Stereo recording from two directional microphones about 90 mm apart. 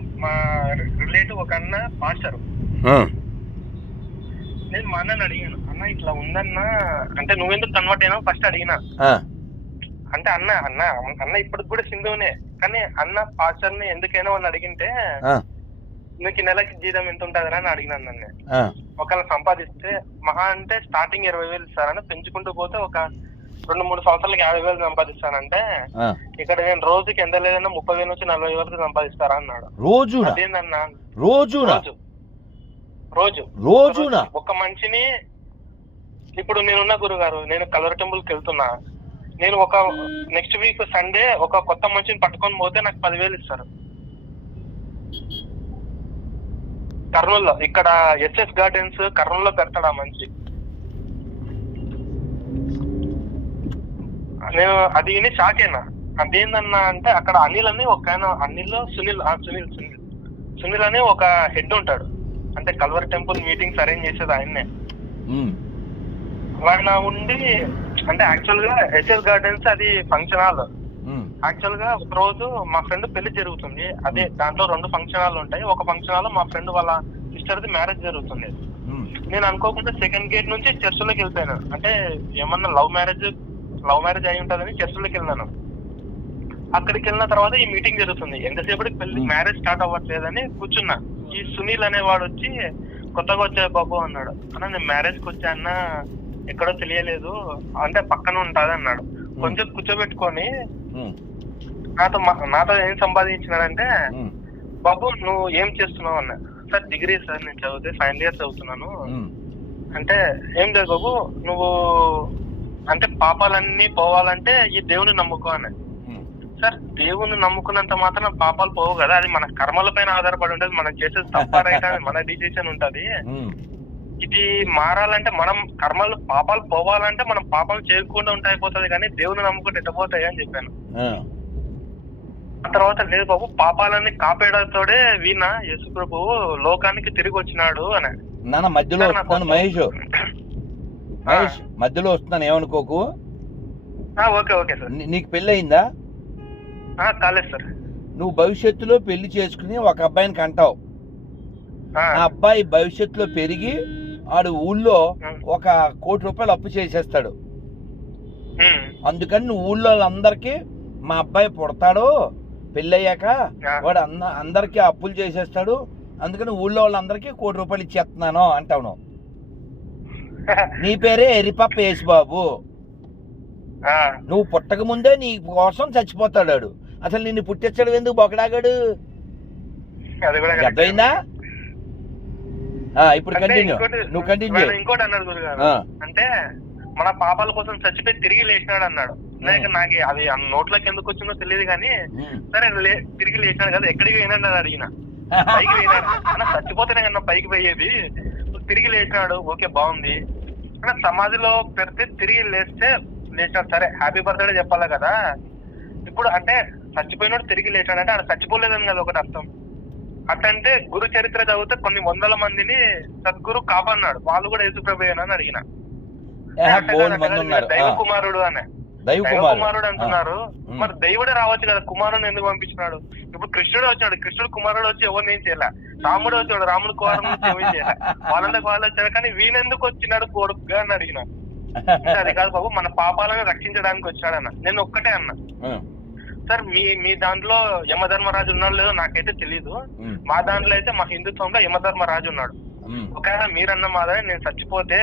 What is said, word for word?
మా రిలేటివ్ ఒక అన్న పాస్టర్. నేను మా అన్నని అడిగాను, అన్న ఇట్లా ఉందన్నా అంటే నువ్వెందుకు కన్వర్ట్ అయినావు ఫస్ట్ అడిగినా. అంటే అన్న అన్న అన్న ఇప్పటికి కూడా సింధువునే, కానీ అన్న పాస్టర్ ని ఎందుకైనా అని అడిగింటే నీకు నెలకి జీతం ఎంత ఉంటుందని అని అడిగినాను నన్ను. ఒకవేళ సంపాదిస్తే మహా అంటే స్టార్టింగ్ ఇరవై వేలు ఇస్తారని, పెంచుకుంటూ పోతే ఒక రెండు మూడు సంవత్సరాలకి యాభై వేలు సంపాదిస్తానంటే ఇక్కడ నేను రోజుకి ఎంత లేదన్నా ముప్పై వేల నుంచి నలభై వేలకు సంపాదిస్తారా అన్నాడు. రోజు అదేందన్నా రోజు రోజు రోజు రోజు ఒక మనిషిని ఇప్పుడు నేనున్న గురుగారు, నేను కలర్ టెంపుల్ కి వెళ్తున్నా, నేను ఒక నెక్స్ట్ వీక్ సండే ఒక కొత్త మనిషిని పట్టుకొని పోతే నాకు పదివేలు ఇస్తారు. కర్నూలులో ఇక్కడ ఎస్ఎస్ గార్డెన్స్ కర్నూలులో పెడతాడు ఆ మనిషి. నేను అది విని షాక్ అయినా. అదేందన్నా అంటే అక్కడ అనిల్ అని ఒక ఆయన, అనిల్ సునీల్ సునీల్ సునీల్ సునీల్ అని ఒక హెడ్ ఉంటాడు, అంటే కల్వరి టెంపుల్ మీటింగ్స్ అరేంజ్ చేసేది ఆయన్నే. ఆయన ఉండి అంటే యాక్చువల్ గా ఎస్ఎస్ గార్డెన్స్ అది ఫంక్షన్ హాల్. యాక్చువల్ గా ఒక రోజు మా ఫ్రెండ్ పెళ్లి జరుగుతుంది, అదే దాంట్లో రెండు ఫంక్షన్ హాల్ ఉంటాయి. ఒక ఫంక్షన్ హాల్ మా ఫ్రెండ్ వాళ్ళ సిస్టర్ ది మ్యారేజ్ జరుగుతుంది. నేను అనుకోకుండా సెకండ్ గేట్ నుంచి చర్చిలోకి వెళ్ళిపోయాను. అంటే ఏమన్నా లవ్ మ్యారేజ్ లవ్ మ్యారేజ్ అయి ఉంటుందని చర్చిలోకి వెళ్ళినాను. అక్కడికి వెళ్ళిన తర్వాత ఈ మీటింగ్ జరుగుతుంది. ఎంతసేపటికి పెళ్లి మ్యారేజ్ స్టార్ట్ అవ్వట్లేదని కూర్చున్నా. ఈ సునీల్ అనేవాడు వచ్చి కొత్తగా వచ్చే బాబు అన్నాడు, అన్న నేను మ్యారేజ్కి వచ్చానా ఎక్కడో తెలియలేదు అంటే పక్కన ఉంటుంది అన్నాడు. కొంచెం కూర్చోబెట్టుకొని నాతో నాతో ఏం సంపాదించినాడంటే, బాబు నువ్వు ఏం చేస్తున్నావు అన్నా. సార్ డిగ్రీ సార్ నేను చదివితే ఫైనల్ ఇయర్ చదువుతున్నాను అంటే, ఏం లేదు బాబు నువ్వు అంటే పాపాలన్నీ పోవాలంటే ఈ దేవుని నమ్ముకో అన్న. సార్ దేవుని నమ్ముకున్నంత మాత్రం పాపాలు పోవు కదా, అది మన కర్మల పైన ఆధారపడి ఉంటది, మనం చేసేది తప్ప రైట్ అని మన డిసిషన్ ఉంటది. ఇది మారాలంటే మనం కర్మలు పాపాలు పోవాలంటే మనం పాపాలు చేయకుండా ఉంటే అయిపోతుంది, కానీ దేవుని నమ్ముకుంటే ఎట్టపోతాయి అని చెప్పాను. ఆ తర్వాత లేదు బాబు పాపాలన్నీ కాపాడతోడే వీణ యేసు ప్రభువు లోకానికి తిరిగి వచ్చినాడు అని. నాన్న మధ్యలో వస్తున్నాను మహేష్ మహేష్ మధ్యలో వస్తున్నాను ఏమనుకోకు. Okay okay sir. నీకు పెళ్లి అయిందా? కాలేదు సార్. నువ్వు భవిష్యత్తులో పెళ్లి చేసుకుని ఒక అబ్బాయిని కంటావు. ఆ అబ్బాయి భవిష్యత్తులో పెరిగి ఆడు ఊళ్ళో ఒక కోటి రూపాయలు అప్పు చేసేస్తాడు. అందుకని నువ్వు ఊళ్ళో అందరికి మా అబ్బాయి పుడతాడు పెళ్ళయ్యాక వాడు అంద అందరికి అప్పులు చేసేస్తాడు, అందుకని ఊళ్ళో వాళ్ళందరికీ కోటి రూపాయలు ఇచ్చేస్తున్నాను అంటావు. నువ్వు నీ పేరే ఎరిపప్ప యేసుబాబు. నువ్వు పుట్టక ముందే నీ కోసం చచ్చిపోతాడు. అసలు నిన్ను పుట్టించడం ఎందుకు బొకడాగాడు? అర్థమైందా? ఇప్పుడు కంటిన్యూ నువ్వు కంటిన్యూ. ఇంకోటి అన్నాడు గురుగారు, అంటే మన పాపాల కోసం చచ్చిపోయి తిరిగి లేచినాడు అన్నాడు. నాకు నాకు అది నోట్లోకి ఎందుకు వచ్చిందో తెలియదు కానీ, సరే తిరిగి లేచినాడు కదా ఎక్కడికి పోయినాడు అని అడిగిన. పైకి పోయినాడు అన్న, చచ్చిపోతేనే కన్నా పైకి పోయేది, తిరిగి లేచినాడు ఓకే బాగుంది అన్న. సమాధిలో పెడితే తిరిగి లేస్తే లేచినాడు, సరే హ్యాపీ బర్త్డే చెప్పాలి కదా. ఇప్పుడు అంటే చచ్చిపోయినాడు తిరిగి లేచాడు అంటే ఆడ చచ్చిపోలేదని కదా ఒకటి అర్థం. అట్లంటే గురు చరిత్ర చదివితే కొన్ని వందల మందిని సద్గురు కాపాడినాడు, వాళ్ళు కూడా యేసుప్రభుయేనా అని అడిగిన. దైవ కుమారుడు అనే దైవ కుమారుడు అంటున్నారు, మరి దైవుడే రావచ్చు కదా, కుమారుని ఎందుకు పంపించినాడు? ఇప్పుడు కృష్ణుడు వచ్చినాడు, కృష్ణుడు కుమారుడు వచ్చి ఎవరిని ఏం చేయలే. రాముడు వచ్చాడు, రాముడు కుమారుడు వచ్చి ఏమీ చేయలే. వాళ్ళంతా వాళ్ళు వచ్చారు, కానీ వీనెందుకు వచ్చినాడు కొడుకుగా అని అడిగిన. అది కాదు బాబు మన పాపాలను రక్షించడానికి వచ్చాడన్న. నేను ఒక్కటే అన్నా, సార్ మీ మీ దాంట్లో యమధర్మరాజు ఉన్నాడు లేదో నాకైతే తెలీదు, మా దాంట్లో అయితే మా హిందుత్వంలో యమధర్మరాజు ఉన్నాడు. ఒకవేళ మీరన్న మాదే నేను చచ్చిపోతే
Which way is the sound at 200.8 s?
30° left (ahead or behind).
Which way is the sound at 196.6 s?
30° left (ahead or behind).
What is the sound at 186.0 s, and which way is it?
A man's voice, 25° left (ahead or behind).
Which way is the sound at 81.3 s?
55° right (ahead or behind).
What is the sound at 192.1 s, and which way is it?
A man's voice, 40° left (ahead or behind).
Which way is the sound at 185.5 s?
15° left (ahead or behind).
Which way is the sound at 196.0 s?
55° left (ahead or behind).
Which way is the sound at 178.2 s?
10° left (ahead or behind).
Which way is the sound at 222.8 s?
30° left (ahead or behind).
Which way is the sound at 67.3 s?
85° right.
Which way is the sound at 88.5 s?
5° right (ahead or behind).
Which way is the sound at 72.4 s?
35° right (ahead or behind).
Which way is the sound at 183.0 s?
20° left (ahead or behind).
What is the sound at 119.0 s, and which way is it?
Speech, 20° left (ahead or behind).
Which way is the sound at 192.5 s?
30° left (ahead or behind).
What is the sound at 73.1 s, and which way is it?
Speech, 20° right (ahead or behind).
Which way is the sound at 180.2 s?
30° left (ahead or behind).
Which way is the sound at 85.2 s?
35° right (ahead or behind).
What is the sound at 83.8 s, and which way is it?
Speech, 20° right (ahead or behind).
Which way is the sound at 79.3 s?
20° right (ahead or behind).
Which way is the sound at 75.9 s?
20° right (ahead or behind).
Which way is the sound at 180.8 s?
10° left (ahead or behind).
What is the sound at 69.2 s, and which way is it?
Speech, 25° right (ahead or behind).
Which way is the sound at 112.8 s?
35° left (ahead or behind).